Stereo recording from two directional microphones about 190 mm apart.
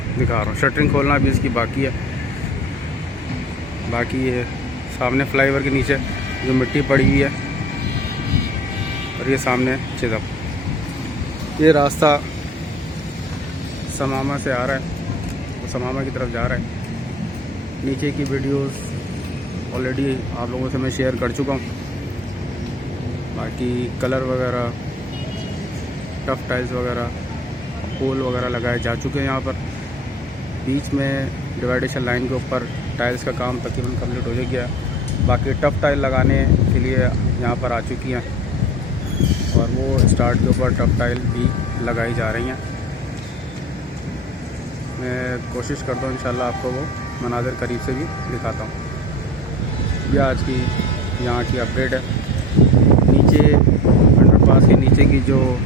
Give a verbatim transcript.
दिखा रहा हूँ। शटरिंग खोलना भी इसकी बाकी है। बाकी ये सामने फ्लाईओवर के नीचे जो मिट्टी पड़ी हुई है और ये सामने चिदम, ये रास्ता समामा से आ रहा है, वो समामा की तरफ जा रहा है। नीचे की वीडियोस ऑलरेडी आप लोगों से मैं शेयर कर चुका हूँ। बाकी कलर वगैरह, टफ टाइल्स वगैरह, पोल वगैरह लगाए जा चुके हैं। यहाँ पर बीच में डिवाइडेशन लाइन के ऊपर टाइल्स का काम तकरीबन कंप्लीट हो गया। बाकी टफ टाइल लगाने के लिए यहाँ पर आ चुकी हैं और वो स्टार्ट के ऊपर टफ टाइल भी लगाई जा रही हैं। मैं कोशिश करता हूँ इंशाल्लाह आपको वो मनाज़िर करीब से भी दिखाता हूँ। यह आज की यहाँ की अपडेट है। नीचे अंडरपास के नीचे की जो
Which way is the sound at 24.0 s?
5° right (ahead or behind).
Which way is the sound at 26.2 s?
10° right (ahead or behind).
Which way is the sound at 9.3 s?
5° right (ahead or behind).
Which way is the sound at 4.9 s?
Centre (ahead or behind).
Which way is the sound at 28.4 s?
10° right (ahead or behind).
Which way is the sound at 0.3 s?
15° left (ahead or behind).